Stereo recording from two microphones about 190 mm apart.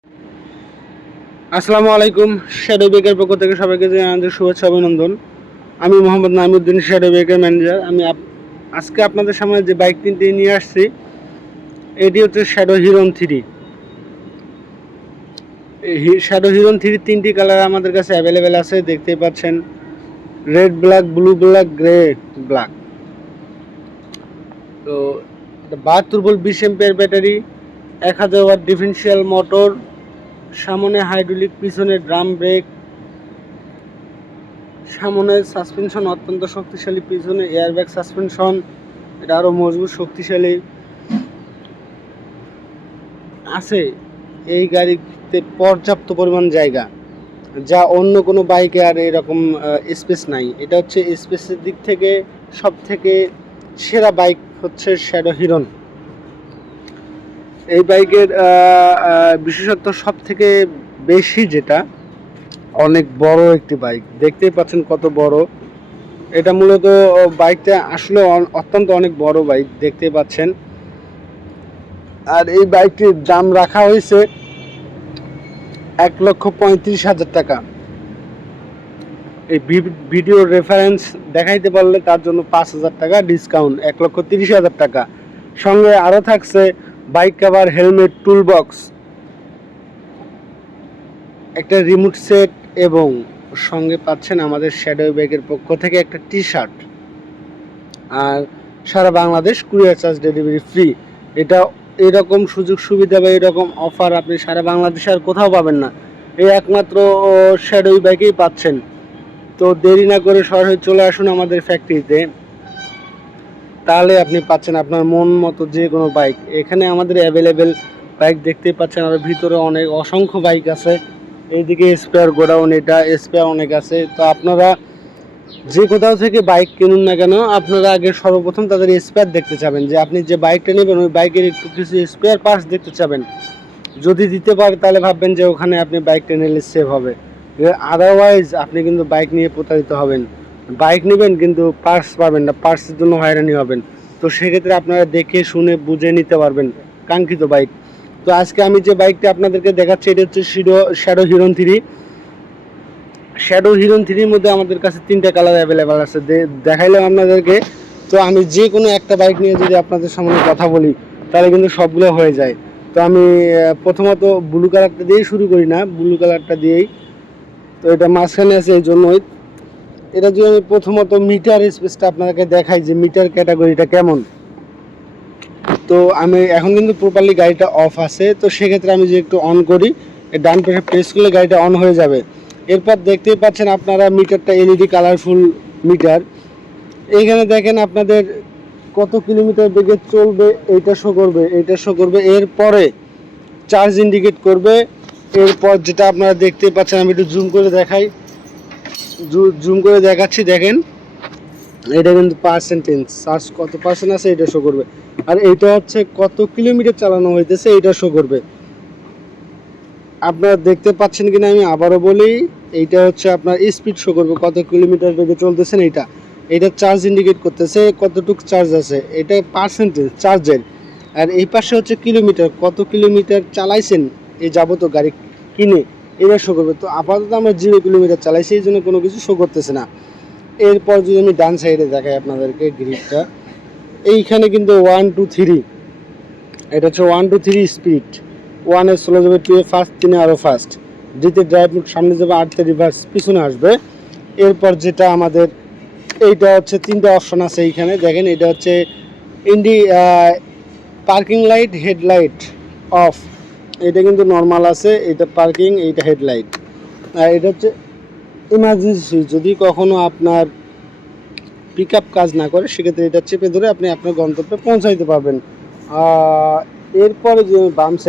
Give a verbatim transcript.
আসসালামু আলাইকুম। শ্যাডো বেকের পক্ষ থেকে সবাইকে জানাই শুভেচ্ছা অভিনন্দন। আমি মোহাম্মদ নাইমুদ্দিন, শ্যাডো বেকের ম্যানেজার। আমি আজকে আপনাদের সামনে যে বাইক তিনটি নিয়ে আসছি, এটি হচ্ছে শ্যাডো হিরন থ্রি। শ্যাডো হিরন থ্রি তিনটি কালার আমাদের কাছে অ্যাভেলেবেল আছে, দেখতেই পাচ্ছেন। Red black, blue black, grey black. তো বাহাত্তর ভোল্ট বিশ এম্পিয়ার ব্যাটারি, এক হাজার ওয়াট ডিফারেন্সিয়াল মোটর, সামনে হাইড্রোলিক, পিছনে ড্রাম ব্রেক, সামনে সাসপেনশন অত্যন্ত শক্তিশালী, পিছনে এয়ারব্যাগ সাসপেনশন, এটা আরও মজবুত শক্তিশালী আছে। এই গাড়িতে পর্যাপ্ত পরিমাণ জায়গা, যা অন্য কোনো বাইকে আর এরকম স্পেস নাই। এটা হচ্ছে স্পেসের দিক থেকে সব থেকে সেরা বাইক হচ্ছে শ্যাডো হিরন। এই বাইকের বিশেষত্ব সব থেকে বেশি যেটা, অনেক বড় একটি বাইক, দেখতেই পাচ্ছেন কত বড়। এটা মূলত বাইকটা আসলে অত্যন্ত অনেক বড় বাইক, দেখতেই পাচ্ছেন। আর এই বাইকটির দাম রাখা হয়েছে এক লক্ষ পঁয়ত্রিশ হাজার টাকা। এই ভিডিওর রেফারেন্স দেখাইতে পারলে তার জন্য পাঁচ হাজার টাকা ডিসকাউন্ট, এক লক্ষ তিরিশ হাজার টাকা। সঙ্গে আরও থাকছে bike cover, helmet, tool box, একটা রিমোট সেট এবং সঙ্গে পাচ্ছেন আমাদের শ্যাডো ব্যাগের পক্ষ থেকে একটা টি শার্ট। আর সারা Bangladesh courier charge delivery free. এটা এরকম সুযোগ সুবিধা বা এরকম অফার আপনি সারা বাংলাদেশে আর কোথাও পাবেন না, এই একমাত্র শ্যাডো ব্যাগেই পাচ্ছেন। তো দেরি না করে সরাসরি চলে আসুন আমাদের ফ্যাক্টরিতে, তাহলে আপনি পাচ্ছেন আপনার মন মতো যে কোনো বাইক। এখানে আমাদের অ্যাভেলেবেল বাইক দেখতেই পাচ্ছেন, আর ভিতরে অনেক অসংখ্য বাইক আছে। এইদিকে স্পেয়ার গোডাউন, এটা স্পেয়ার অনেক আছে। তো আপনারা যে কোথাও থেকে বাইক কিনুন না কেন, আপনারা আগে সর্বপ্রথম তাদের স্পেয়ার দেখতে চাবেন, যে আপনি যে বাইকটা নেবেন ওই বাইকের একটু কিছু স্পেয়ার পার্টস দেখতে চাবেন। যদি দিতে পারে তাহলে ভাববেন যে ওখানে আপনি বাইকটা নিলে সেভ হবে, আদারওয়াইজ আপনি কিন্তু বাইক নিয়ে প্রতারিত হবেন। বাইক নেবেন কিন্তু পার্টস পাবেন না, পার্টসের জন্য হয়রানি হবেন। তো সেক্ষেত্রে আপনারা দেখে শুনে বুঝে নিতে পারবেন কাঙ্ক্ষিত বাইক। তো আজকে আমি যে বাইকটা আপনাদেরকে দেখাচ্ছি, এটা হচ্ছে শ্যাডো শ্যাডো হিরন থ্রি। শ্যাডো হিরন থ্রির মধ্যে আমাদের কাছে তিনটা কালার অ্যাভেলেবেল আছে, দেখাইলাম আপনাদেরকে। তো আমি যে কোনো একটা বাইক নিয়ে যদি আপনাদের সামনে কথা বলি তাহলে কিন্তু সবগুলো হয়ে যায়। তো আমি প্রথমত ব্লু কালারটা দিয়েই শুরু করি না, ব্লু কালারটা দিয়েই। তো এটা মাঝখানে আছে এই জন্যই। এটা যদি আমি প্রথমত মিটার স্পেসটা আপনাদেরকে দেখাই যে মিটার ক্যাটাগরিটা কেমন। তো আমি এখন কিন্তু প্রপারলি গাড়িটা অফ আছে, তো সেক্ষেত্রে আমি যে একটু অন করি, ডান পাশে প্রেস করলে গাড়িটা অন হয়ে যাবে। এরপর দেখতেই পাচ্ছেন আপনারা মিটারটা এলইডি কালারফুল মিটার। এইখানে দেখেন আপনাদের কত কিলোমিটার বেগে চলবে এইটা শো করবে, এইটা শো করবে। এরপরে চার্জ ইন্ডিকেট করবে। এরপর যেটা আপনারা দেখতে পাচ্ছেন, আমি একটু জুম করে দেখাই, জুম করে দেখাচ্ছি। দেখেন এটা কিন্তু পার্সেন্টেজ, চার্জ কত পার্সেন্ট আছে এটা শো করবে। আর এইটা হচ্ছে কত কিলোমিটার চালানো হইতেছে এটা শো করবে। আপনারা দেখতে পাচ্ছেন কিনা আমি আবারও বলি, এইটা হচ্ছে আপনার স্পিড শো করবে, কত কিলোমিটার বেগে চলতেছেন। এইটা এটা চার্জ ইন্ডিকেট করতেছে কতটুকু চার্জ আছে, এটা পার্সেন্টেজ চার্জের। আর এই পাশে হচ্ছে কিলোমিটার, কত কিলোমিটার চালাইছেন এই যাবত গাড়ি কিনে, এটা শো করবে। তো আপাতত আমরা জিরো কিলোমিটার চালাইছি, এই জন্য কোনো কিছু শো করতেছে না। এরপর যদি আমি ডান সাইডে দেখাই আপনাদেরকে গ্রিপটা, এইখানে কিন্তু ওয়ান টু থ্রি, এটা হচ্ছে ওয়ান টু থ্রি স্পিড। ওয়ানে স্লো যাবে, টু এ ফাস্ট, তিনে আরও ফাস্ট, ডিতে ড্রাইভ মোড, সামনে যাবে, আটতে রিভার্স, পিছনে আসবে। এরপর যেটা আমাদের এইটা হচ্ছে তিনটা অপশন আছে এইখানে দেখেন। এটা হচ্ছে ইন্ডি পার্কিং লাইট, হেডলাইট অফ, এটা কিন্তু নর্মাল আছে, এটা পার্কিং, এইটা হেডলাইট। আর এটা হচ্ছে ইমার্জেন্সি, যদি কখনো আপনার পিক আপ কাজ না করে সেক্ষেত্রে এটা চেপে ধরে আপনি আপনার গন্তব্যে পৌঁছাইতে পারবেন। এরপরে যে বাম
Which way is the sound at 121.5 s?
35° left (ahead or behind).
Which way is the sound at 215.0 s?
15° left (ahead or behind).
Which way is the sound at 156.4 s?
15° left (ahead or behind).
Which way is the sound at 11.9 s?
10° left (ahead or behind).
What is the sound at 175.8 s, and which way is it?
A man's voice, 5° right (ahead or behind).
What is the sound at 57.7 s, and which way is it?
A man's voice, 10° left (ahead or behind).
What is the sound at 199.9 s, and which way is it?
Speech, 10° left (ahead or behind).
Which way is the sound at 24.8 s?
15° left (ahead or behind).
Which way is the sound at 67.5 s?
15° left (ahead or behind).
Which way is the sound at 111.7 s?
15° left (ahead or behind).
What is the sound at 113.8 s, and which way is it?
Speech, 15° left (ahead or behind).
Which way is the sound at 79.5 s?
10° left (ahead or behind).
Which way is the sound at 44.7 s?
15° left (ahead or behind).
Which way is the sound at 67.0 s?
5° left (ahead or behind).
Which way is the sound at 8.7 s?
10° left (ahead or behind).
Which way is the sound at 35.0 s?
15° left (ahead or behind).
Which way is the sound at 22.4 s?
15° left (ahead or behind).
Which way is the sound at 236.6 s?
10° right (ahead or behind).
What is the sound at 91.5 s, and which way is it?
Speech, 15° left (ahead or behind).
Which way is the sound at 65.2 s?
Centre (ahead or behind).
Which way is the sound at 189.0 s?
15° left (ahead or behind).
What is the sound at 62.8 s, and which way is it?
A man's voice, 10° right (ahead or behind).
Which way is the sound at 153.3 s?
10° left (ahead or behind).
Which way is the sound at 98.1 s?
20° left (ahead or behind).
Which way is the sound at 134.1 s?
15° left (ahead or behind).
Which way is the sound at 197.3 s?
25° left (ahead or behind).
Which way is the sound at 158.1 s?
Centre (ahead or behind).